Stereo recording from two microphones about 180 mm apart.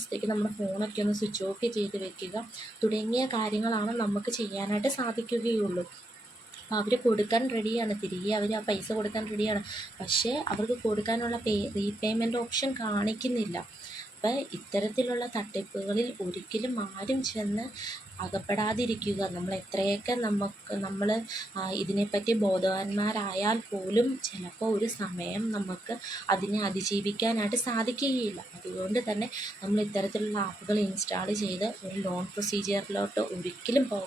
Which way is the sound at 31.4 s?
20° left (ahead or behind).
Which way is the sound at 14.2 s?
20° left (ahead or behind).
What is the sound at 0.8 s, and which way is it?
A woman's voice, 25° left (ahead or behind).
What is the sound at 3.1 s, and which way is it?
A woman's voice, 20° left (ahead or behind).